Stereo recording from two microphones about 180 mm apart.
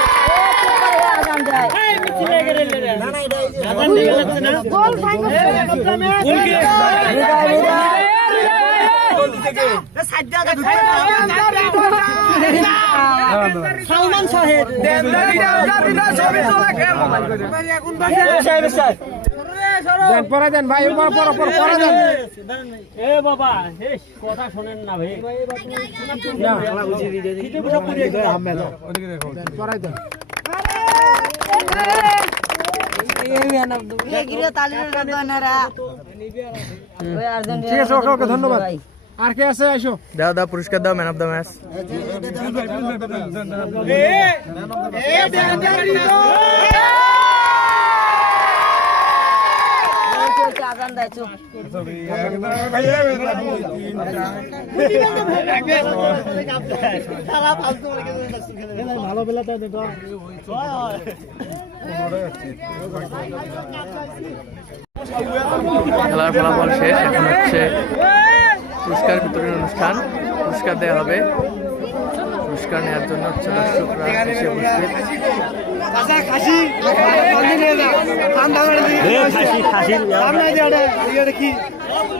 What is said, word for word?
সালমান সাহেব পরে দেন ভাই পরে দেন এ বাবা কথা শোনেন না ভাই পরে দেন ধন্যবাদ। আর কে আছে আইসো দাও দাও পুরস্কার দাও ম্যান অফ দ্য ম্যাচ ভালো বেলা তো খেলার ফলাফল শেষ। এখন হচ্ছে পুরস্কার বিতরণের অনুষ্ঠান। পুরস্কার দেওয়া হবে। পুরস্কার নেওয়ার জন্য হচ্ছে দর্শকরা এসে উপস্থিত।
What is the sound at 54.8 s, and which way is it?
A man's voice, 90° left.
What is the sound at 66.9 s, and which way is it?
Speech, 65° left (ahead or behind).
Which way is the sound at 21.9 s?
85° left.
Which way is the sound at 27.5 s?
60° left (ahead or behind).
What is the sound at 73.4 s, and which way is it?
A man's voice, 70° left (ahead or behind).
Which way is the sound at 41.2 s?
15° left (ahead or behind).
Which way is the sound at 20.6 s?
25° right (ahead or behind).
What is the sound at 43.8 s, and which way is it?
Speech, 90° left.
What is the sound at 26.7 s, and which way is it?
Speech, 40° left (ahead or behind).